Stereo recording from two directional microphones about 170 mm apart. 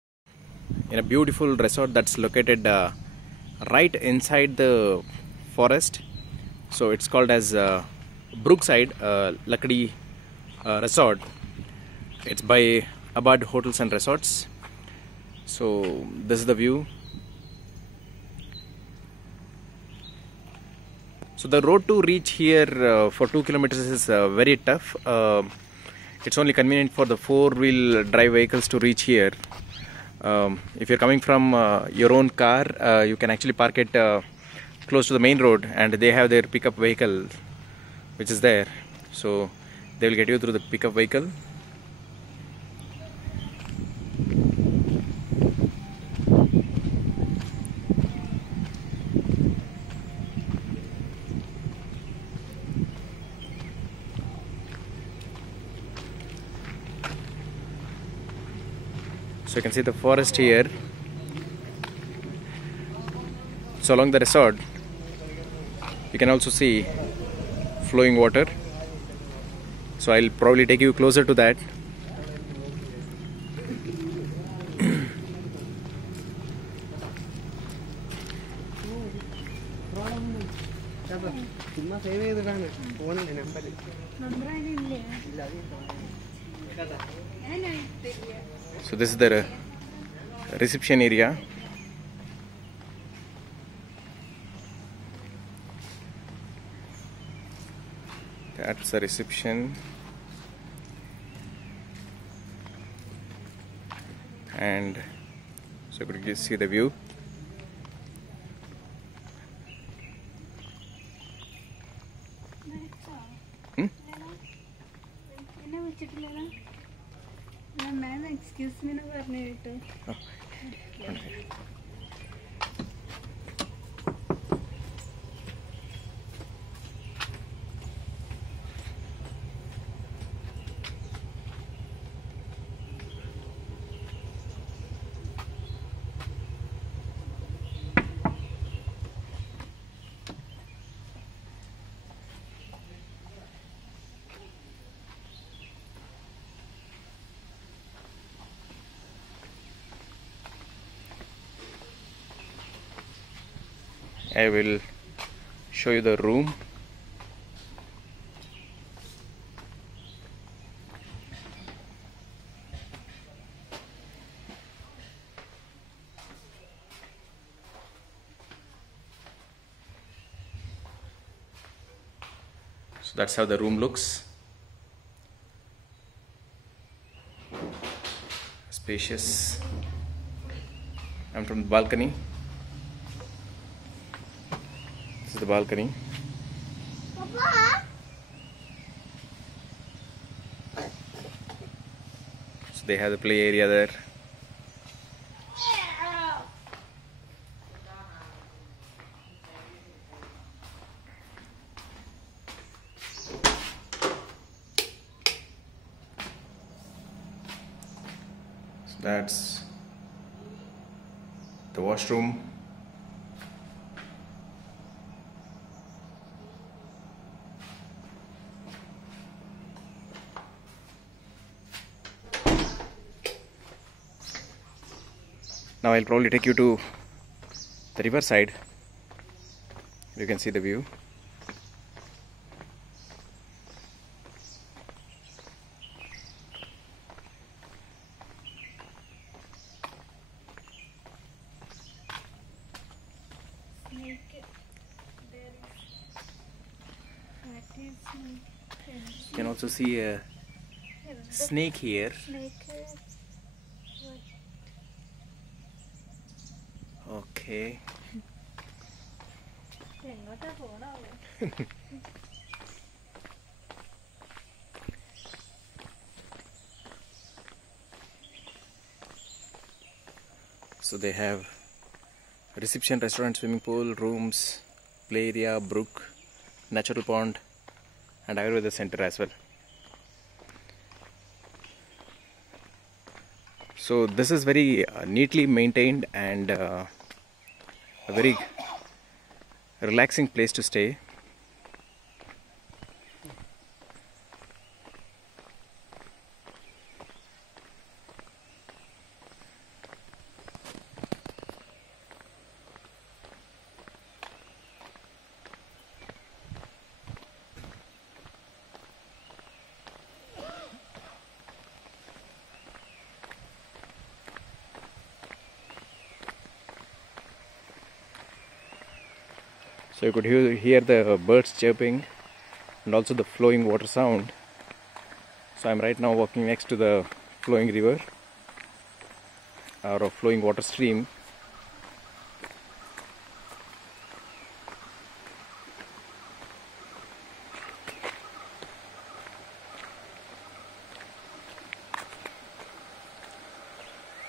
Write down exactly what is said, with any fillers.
in a beautiful resort that's located uh, right inside the forest. So it's called as uh, Brookside uh, Lakdi uh, Resort. It's by Abad Hotels and Resorts. So this is the view. So the road to reach here uh, for two kilometers is uh, very tough. Uh, it's only convenient for the four-wheel drive vehicles to reach here. Um, if you're coming from uh, your own car, uh, you can actually park it uh, close to the main road, and they have their pickup vehicle which is there. So they will get you through the pickup vehicle. So you can see the forest here. So along the resort, you can also see flowing water. So I'll probably take you closer to that. So this is the reception area. That's the reception. And so you can see the view. Hmm? Excuse me, oh. I will show you the room. So that's how the room looks. Spacious. I'm from the balcony. This is the balcony. Papa? So they have the play area there. So that's the washroom. Now I'll probably take you to the river side. You can see the view. You can also see a snake here. Okay. So they have reception, restaurant, swimming pool, rooms, play area, brook, natural pond, and Ayurveda center as well. So this is very uh, neatly maintained and uh, a very relaxing place to stay. So you could hear, hear the birds chirping and also the flowing water sound. So I'm right now walking next to the flowing river or a flowing water stream.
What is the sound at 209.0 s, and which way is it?
Speech, 10° right (ahead or behind).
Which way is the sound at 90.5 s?
Centre (ahead or behind).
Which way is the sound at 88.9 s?
5° right (ahead or behind).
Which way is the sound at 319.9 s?
5° right (ahead or behind).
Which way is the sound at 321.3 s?
5° right (ahead or behind).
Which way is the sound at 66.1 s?
10° right (ahead or behind).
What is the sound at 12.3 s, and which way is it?
Speech, 20° right (ahead or behind).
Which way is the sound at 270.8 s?
15° right (ahead or behind).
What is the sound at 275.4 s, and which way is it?
Speech, 20° right (ahead or behind).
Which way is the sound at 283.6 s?
5° right (ahead or behind).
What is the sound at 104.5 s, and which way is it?
Speech, 10° right (ahead or behind).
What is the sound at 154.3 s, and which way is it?
Speech, centre (ahead or behind).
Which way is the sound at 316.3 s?
5° left (ahead or behind).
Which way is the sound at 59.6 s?
10° right (ahead or behind).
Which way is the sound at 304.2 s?
5° right (ahead or behind).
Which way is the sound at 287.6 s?
15° right (ahead or behind).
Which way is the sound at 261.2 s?
Centre (ahead or behind).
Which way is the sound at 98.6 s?
15° right (ahead or behind).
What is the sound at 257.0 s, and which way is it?
Chop, 10° right (ahead or behind).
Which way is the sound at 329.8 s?
5° right (ahead or behind).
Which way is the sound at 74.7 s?
15° right (ahead or behind).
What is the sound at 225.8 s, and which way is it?
Speech, centre (ahead or behind).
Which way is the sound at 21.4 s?
20° right (ahead or behind).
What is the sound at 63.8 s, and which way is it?
Speech, 15° right (ahead or behind).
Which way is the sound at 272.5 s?
15° right (ahead or behind).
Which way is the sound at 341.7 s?
Centre (ahead or behind).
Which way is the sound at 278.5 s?
5° left (ahead or behind).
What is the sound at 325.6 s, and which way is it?
Speech, 5° right (ahead or behind).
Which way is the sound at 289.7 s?
10° right (ahead or behind).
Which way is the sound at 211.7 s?
5° right (ahead or behind).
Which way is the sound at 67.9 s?
Centre (ahead or behind).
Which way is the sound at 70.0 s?
10° right (ahead or behind).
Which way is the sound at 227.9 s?
Centre (ahead or behind).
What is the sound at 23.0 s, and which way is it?
Speech, 15° right (ahead or behind).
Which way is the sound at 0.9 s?
25° right (ahead or behind).